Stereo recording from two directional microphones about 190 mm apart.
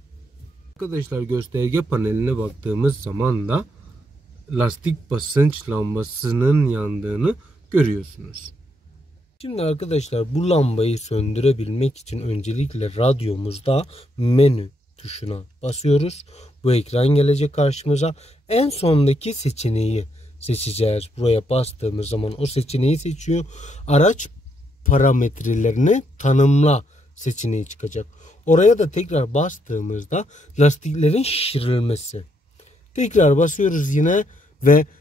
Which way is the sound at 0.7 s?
10° right (ahead or behind).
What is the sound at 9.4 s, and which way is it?
Speech, 30° left (ahead or behind).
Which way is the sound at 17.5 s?
35° left (ahead or behind).